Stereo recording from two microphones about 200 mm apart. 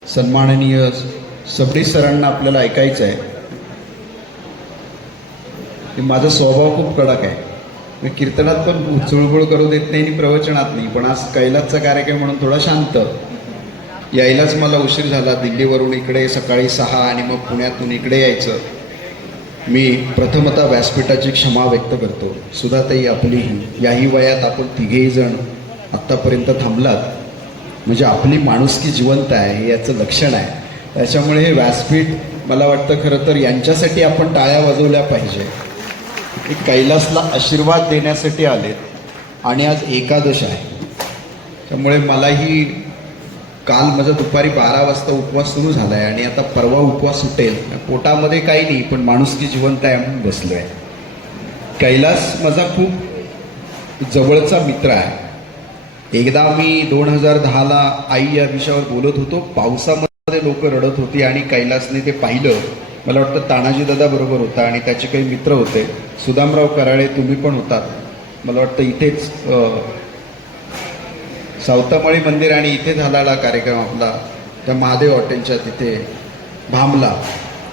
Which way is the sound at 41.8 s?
60° right (ahead or behind).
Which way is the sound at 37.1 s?
20° right (ahead or behind).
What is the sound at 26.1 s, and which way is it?
A man's voice, 55° right (ahead or behind).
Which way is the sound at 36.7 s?
35° right (ahead or behind).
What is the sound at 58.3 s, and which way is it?
A man's voice, 55° right (ahead or behind).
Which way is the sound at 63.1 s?
45° right (ahead or behind).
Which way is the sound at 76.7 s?
55° right (ahead or behind).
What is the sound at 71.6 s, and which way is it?
A man's voice, 55° right (ahead or behind).